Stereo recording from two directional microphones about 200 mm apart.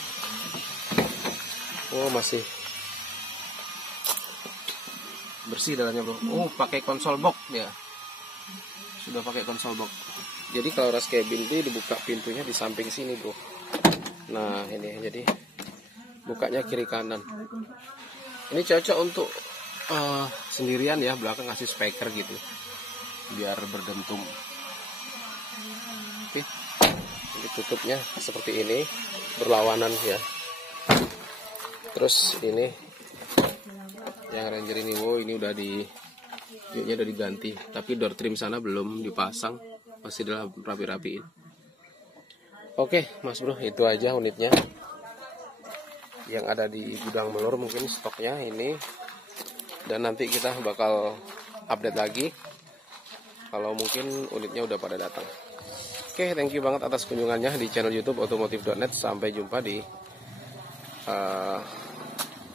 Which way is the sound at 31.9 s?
25° left (ahead or behind).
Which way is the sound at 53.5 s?
Centre (ahead or behind).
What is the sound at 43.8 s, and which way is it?
A man's voice, 20° left (ahead or behind).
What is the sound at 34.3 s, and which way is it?
Speech, 20° left (ahead or behind).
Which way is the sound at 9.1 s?
15° left (ahead or behind).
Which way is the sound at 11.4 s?
15° right (ahead or behind).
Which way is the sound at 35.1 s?
10° left (ahead or behind).